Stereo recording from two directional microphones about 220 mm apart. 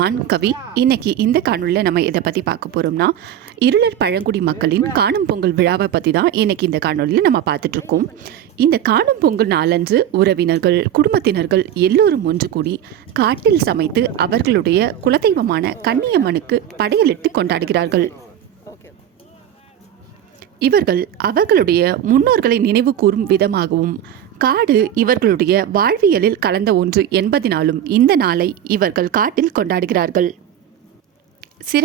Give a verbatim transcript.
நான் கவி. இன்னைக்கு இந்த காணொலியில் நம்ம இதை பற்றி பார்க்க போகிறோம்னா இருளர் பழங்குடி மக்களின் காணும் பொங்கல் விழாவை பற்றி தான் இன்னைக்கு இந்த காணொலியில் நம்ம பார்த்துட்ருக்கோம். இந்த காணும் பொங்கல் நாளன்று உறவினர்கள், குடும்பத்தினர்கள் எல்லோரும் ஒன்று கூடி காட்டில் சமைத்து அவர்களுடைய குலதெய்வமான கன்னியம்மனுக்கு படையலிட்டு கொண்டாடுகிறார்கள். இவர்கள் அவர்களுடைய முன்னோர்களை நினைவு கூறும் விதமாகவும் காடு இவர்களுடைய வாழ்வியலில் கலந்த ஒன்று என்பதினாலும் இந்த நாளை இவர்கள் காட்டில் கொண்டாடுகிறார்கள்.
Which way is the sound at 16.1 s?
45° right (ahead or behind).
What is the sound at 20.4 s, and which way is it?
Speech, 45° right (ahead or behind).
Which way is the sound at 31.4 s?
40° right (ahead or behind).